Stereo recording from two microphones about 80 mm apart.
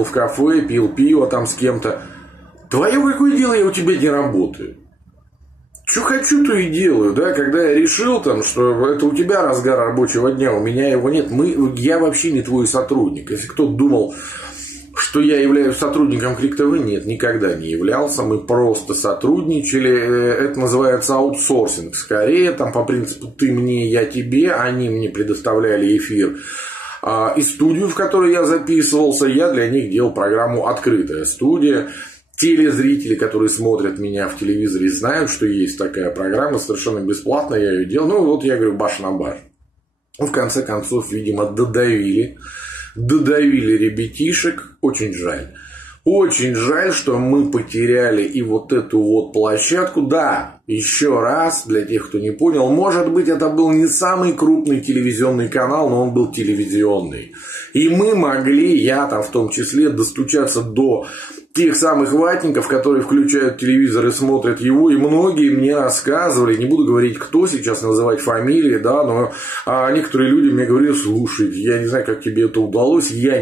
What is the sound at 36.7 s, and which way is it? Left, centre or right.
Speech, left.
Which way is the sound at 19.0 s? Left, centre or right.
Left.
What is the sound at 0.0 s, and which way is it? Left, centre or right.
Speech, left.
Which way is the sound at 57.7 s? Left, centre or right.
Left.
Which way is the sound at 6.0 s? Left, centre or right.
Left.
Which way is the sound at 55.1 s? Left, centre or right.
Left.